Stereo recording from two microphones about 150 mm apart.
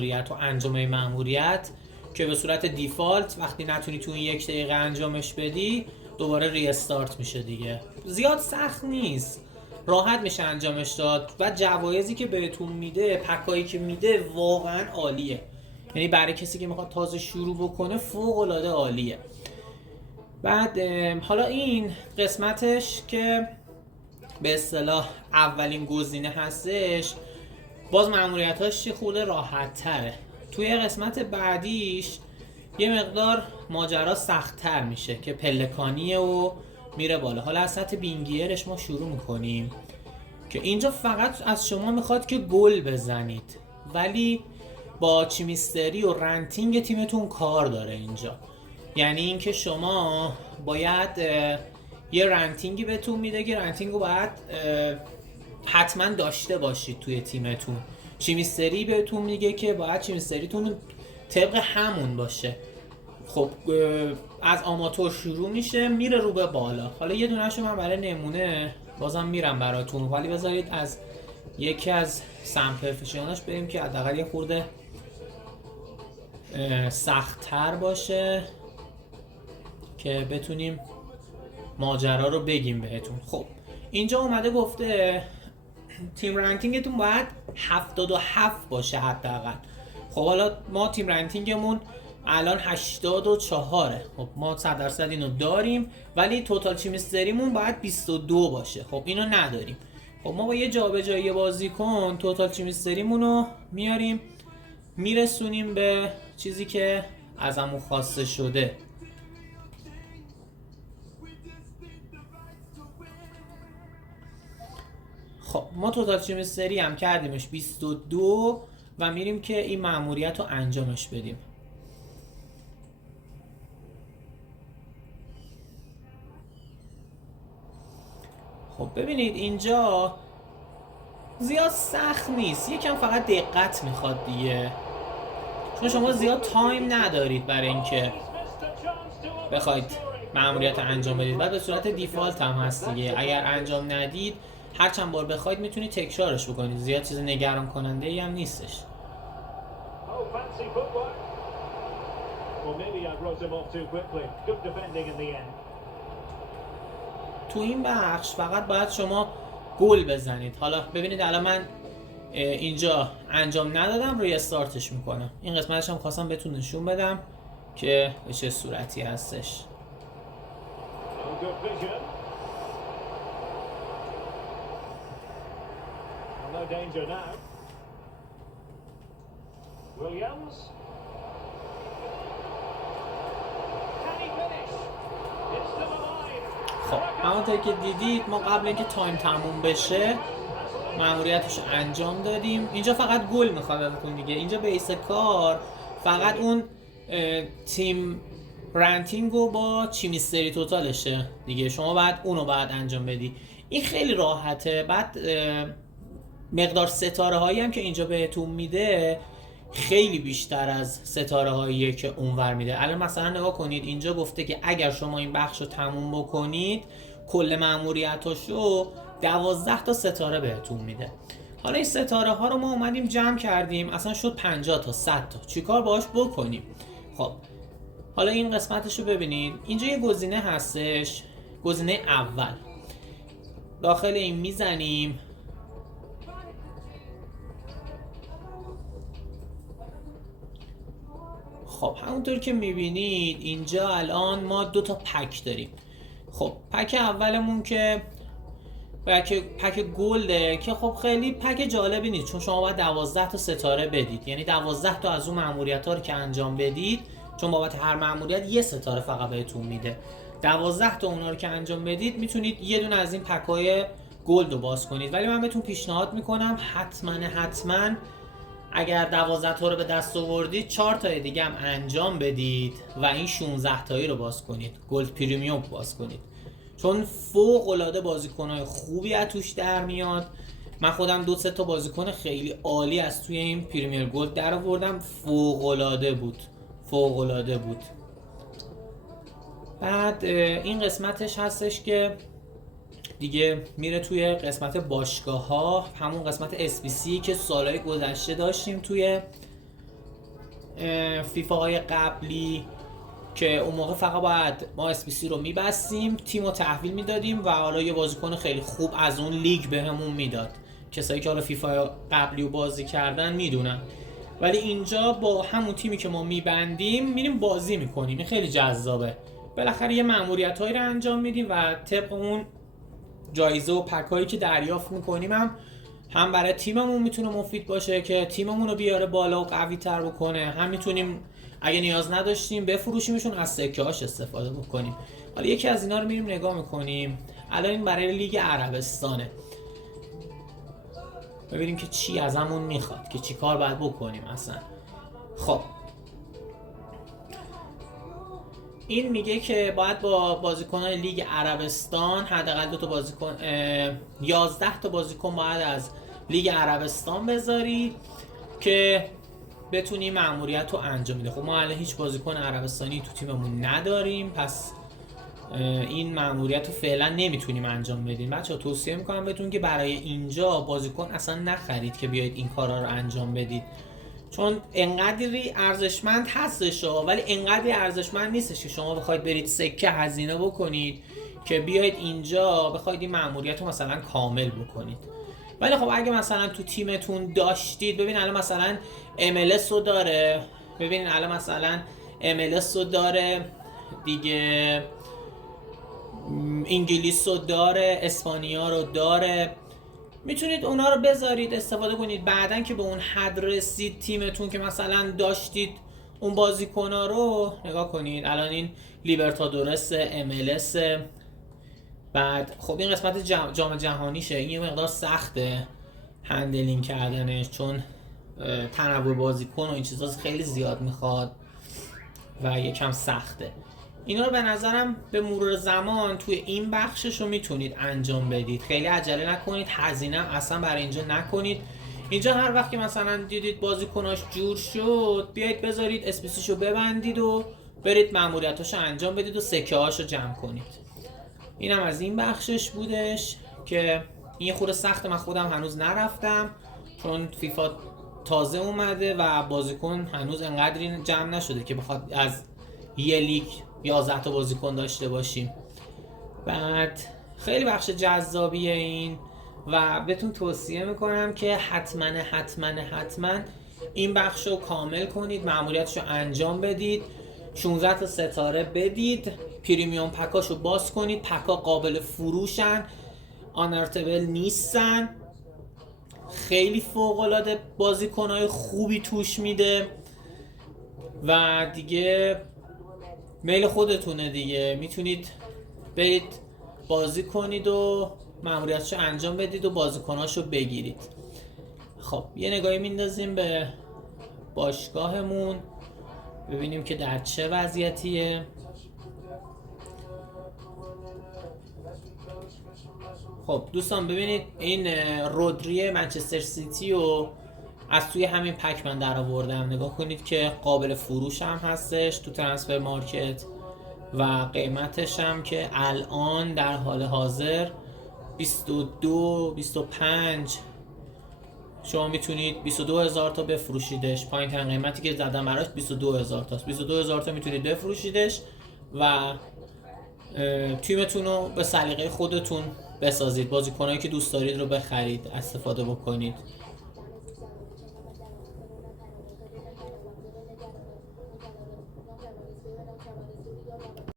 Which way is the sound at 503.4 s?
50° right (ahead or behind).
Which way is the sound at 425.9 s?
55° right (ahead or behind).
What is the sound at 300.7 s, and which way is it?
Speech, 50° right (ahead or behind).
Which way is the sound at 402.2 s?
55° right (ahead or behind).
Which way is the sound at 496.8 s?
45° right (ahead or behind).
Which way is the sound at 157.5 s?
50° right (ahead or behind).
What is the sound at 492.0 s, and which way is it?
Speech, 45° right (ahead or behind).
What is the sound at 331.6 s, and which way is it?
Speech, 55° right (ahead or behind).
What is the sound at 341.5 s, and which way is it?
Speech, 50° right (ahead or behind).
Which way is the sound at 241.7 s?
45° right (ahead or behind).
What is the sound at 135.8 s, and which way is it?
A man's voice, 55° right (ahead or behind).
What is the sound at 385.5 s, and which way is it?
Speech, 50° right (ahead or behind).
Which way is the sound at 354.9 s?
50° right (ahead or behind).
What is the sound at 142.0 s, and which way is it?
Speech, 45° right (ahead or behind).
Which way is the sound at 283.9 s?
45° right (ahead or behind).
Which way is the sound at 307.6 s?
45° right (ahead or behind).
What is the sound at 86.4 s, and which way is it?
Speech, 50° right (ahead or behind).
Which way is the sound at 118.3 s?
50° right (ahead or behind).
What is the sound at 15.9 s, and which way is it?
Speech, 55° right (ahead or behind).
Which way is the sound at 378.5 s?
55° right (ahead or behind).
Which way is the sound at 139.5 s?
45° right (ahead or behind).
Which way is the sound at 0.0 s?
45° right (ahead or behind).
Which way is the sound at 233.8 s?
45° right (ahead or behind).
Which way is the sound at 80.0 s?
50° right (ahead or behind).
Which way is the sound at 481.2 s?
50° right (ahead or behind).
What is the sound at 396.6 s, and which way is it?
Speech, 45° right (ahead or behind).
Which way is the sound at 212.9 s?
50° right (ahead or behind).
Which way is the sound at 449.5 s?
45° right (ahead or behind).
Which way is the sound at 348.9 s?
50° right (ahead or behind).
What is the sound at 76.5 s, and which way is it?
Speech, 45° right (ahead or behind).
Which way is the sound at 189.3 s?
50° right (ahead or behind).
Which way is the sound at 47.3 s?
45° right (ahead or behind).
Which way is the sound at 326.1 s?
45° right (ahead or behind).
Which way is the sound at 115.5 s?
50° right (ahead or behind).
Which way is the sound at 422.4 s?
50° right (ahead or behind).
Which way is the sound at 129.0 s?
50° right (ahead or behind).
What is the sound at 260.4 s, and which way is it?
Speech, 55° right (ahead or behind).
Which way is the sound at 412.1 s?
50° right (ahead or behind).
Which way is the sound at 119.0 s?
50° right (ahead or behind).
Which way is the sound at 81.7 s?
50° right (ahead or behind).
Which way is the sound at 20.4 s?
50° right (ahead or behind).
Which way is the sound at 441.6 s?
50° right (ahead or behind).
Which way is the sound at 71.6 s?
50° right (ahead or behind).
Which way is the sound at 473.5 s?
45° right (ahead or behind).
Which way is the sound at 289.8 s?
50° right (ahead or behind).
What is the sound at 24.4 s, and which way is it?
Speech, 50° right (ahead or behind).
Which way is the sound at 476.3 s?
45° right (ahead or behind).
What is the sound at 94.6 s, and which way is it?
Speech, 60° right (ahead or behind).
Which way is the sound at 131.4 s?
50° right (ahead or behind).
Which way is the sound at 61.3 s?
55° right (ahead or behind).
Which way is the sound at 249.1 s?
45° right (ahead or behind).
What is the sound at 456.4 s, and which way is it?
Speech, 45° right (ahead or behind).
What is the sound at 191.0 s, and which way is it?
Speech, 45° right (ahead or behind).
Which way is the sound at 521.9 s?
50° right (ahead or behind).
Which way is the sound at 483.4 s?
50° right (ahead or behind).